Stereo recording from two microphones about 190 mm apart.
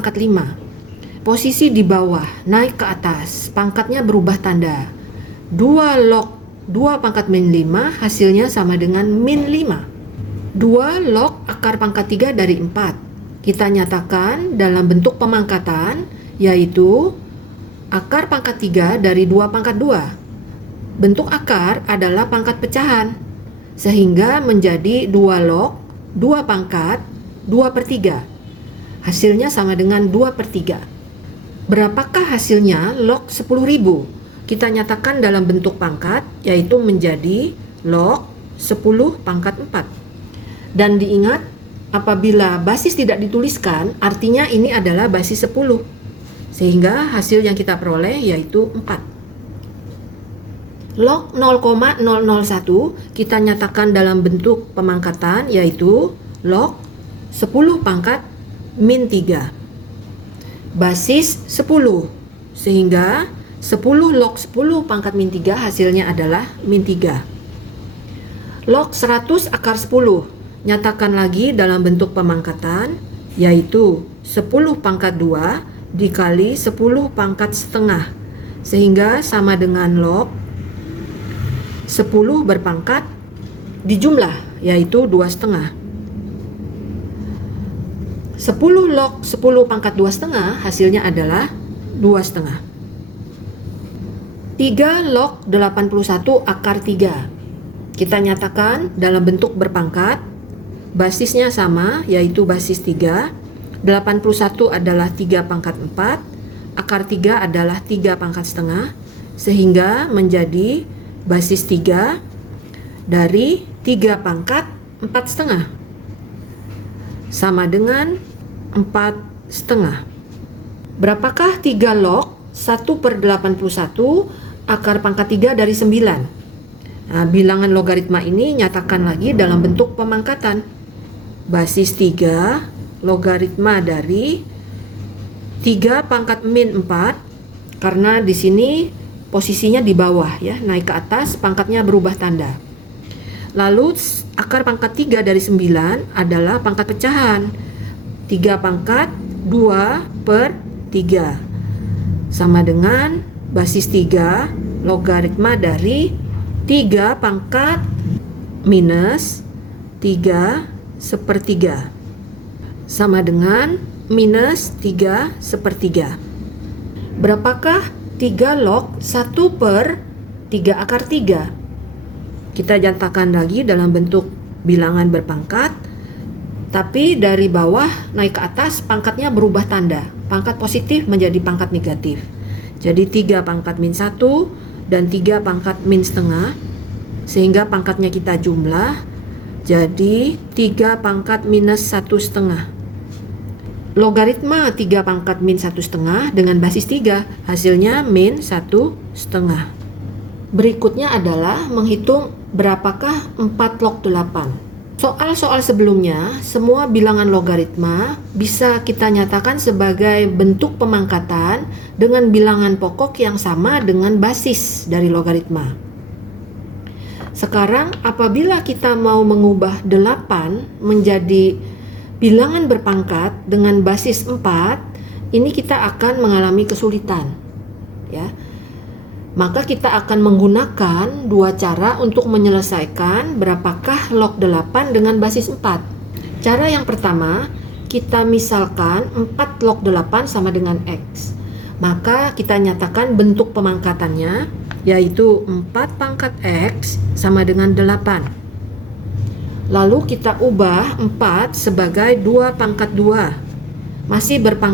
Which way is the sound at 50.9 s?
40° right (ahead or behind).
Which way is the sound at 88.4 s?
40° right (ahead or behind).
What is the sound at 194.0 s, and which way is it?
A woman's voice, 45° right (ahead or behind).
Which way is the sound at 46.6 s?
65° right (ahead or behind).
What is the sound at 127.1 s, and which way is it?
A woman's voice, 50° right (ahead or behind).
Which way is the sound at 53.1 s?
55° right (ahead or behind).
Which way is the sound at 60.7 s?
40° right (ahead or behind).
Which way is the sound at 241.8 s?
45° right (ahead or behind).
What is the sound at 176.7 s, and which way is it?
A woman's voice, 45° right (ahead or behind).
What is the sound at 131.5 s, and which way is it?
A woman's voice, 60° right (ahead or behind).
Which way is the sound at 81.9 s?
65° right (ahead or behind).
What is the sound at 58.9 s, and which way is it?
A woman's voice, 65° right (ahead or behind).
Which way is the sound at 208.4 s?
40° right (ahead or behind).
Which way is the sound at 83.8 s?
35° right (ahead or behind).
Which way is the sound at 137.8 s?
40° right (ahead or behind).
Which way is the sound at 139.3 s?
40° right (ahead or behind).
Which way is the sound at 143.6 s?
60° right (ahead or behind).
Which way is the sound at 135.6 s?
60° right (ahead or behind).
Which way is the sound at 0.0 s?
45° right (ahead or behind).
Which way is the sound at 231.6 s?
25° right (ahead or behind).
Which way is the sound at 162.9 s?
60° right (ahead or behind).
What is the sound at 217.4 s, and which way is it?
A woman's voice, 40° right (ahead or behind).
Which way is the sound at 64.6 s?
35° right (ahead or behind).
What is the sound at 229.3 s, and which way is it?
A woman's voice, 35° right (ahead or behind).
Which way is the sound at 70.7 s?
60° right (ahead or behind).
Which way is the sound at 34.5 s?
60° right (ahead or behind).